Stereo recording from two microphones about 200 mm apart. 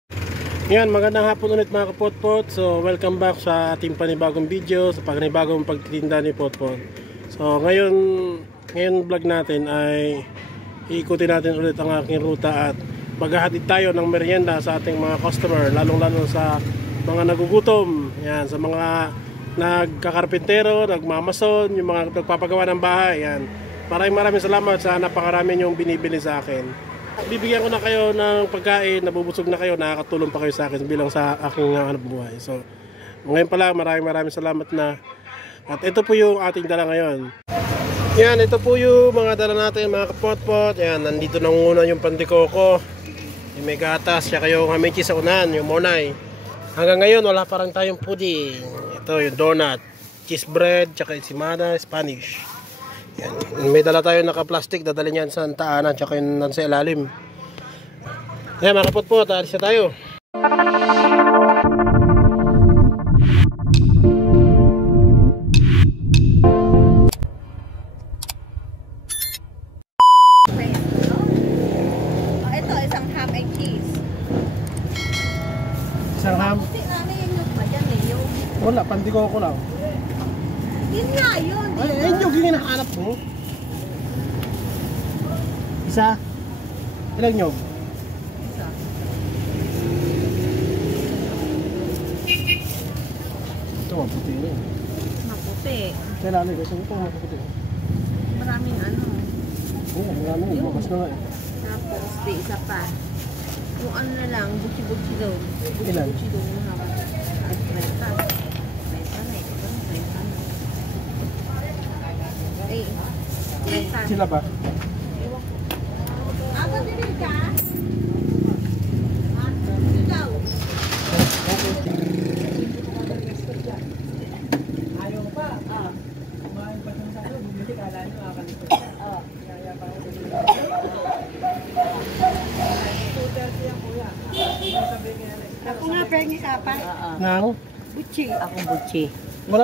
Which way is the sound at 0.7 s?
Centre (ahead or behind).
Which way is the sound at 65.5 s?
Centre (ahead or behind).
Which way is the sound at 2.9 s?
Centre (ahead or behind).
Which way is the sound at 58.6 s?
Centre (ahead or behind).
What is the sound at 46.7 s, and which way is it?
Speech, 10° right (ahead or behind).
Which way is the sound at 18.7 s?
35° left (ahead or behind).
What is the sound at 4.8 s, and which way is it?
Speech, 35° left (ahead or behind).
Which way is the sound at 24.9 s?
Centre (ahead or behind).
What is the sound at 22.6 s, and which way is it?
Speech, centre (ahead or behind).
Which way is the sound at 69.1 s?
Centre (ahead or behind).